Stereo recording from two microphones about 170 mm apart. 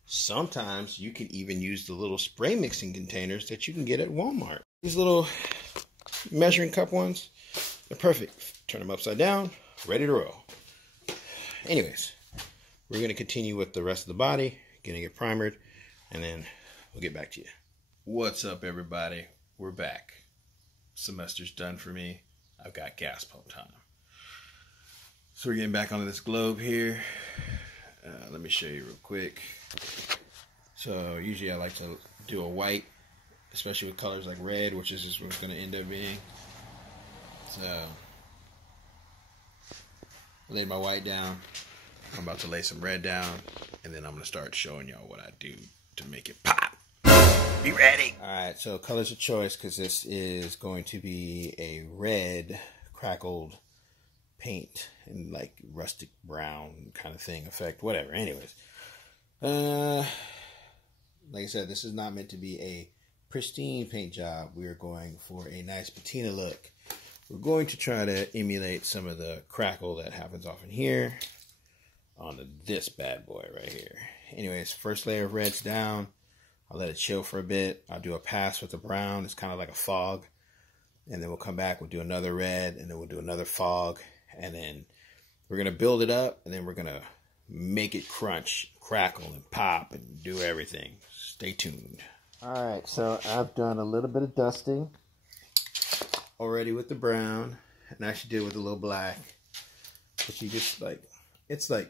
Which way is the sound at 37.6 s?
40° right (ahead or behind).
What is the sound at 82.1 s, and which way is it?
Speech, 40° left (ahead or behind).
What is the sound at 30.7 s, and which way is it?
Speech, 45° right (ahead or behind).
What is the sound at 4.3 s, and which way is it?
Speech, 35° left (ahead or behind).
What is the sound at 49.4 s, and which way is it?
Speech, 40° left (ahead or behind).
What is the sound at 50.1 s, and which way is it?
Speech, 20° left (ahead or behind).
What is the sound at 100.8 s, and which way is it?
Speech, 15° left (ahead or behind).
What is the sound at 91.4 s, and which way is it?
Speech, 35° left (ahead or behind).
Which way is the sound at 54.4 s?
15° left (ahead or behind).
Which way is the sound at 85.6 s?
15° left (ahead or behind).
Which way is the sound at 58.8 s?
15° left (ahead or behind).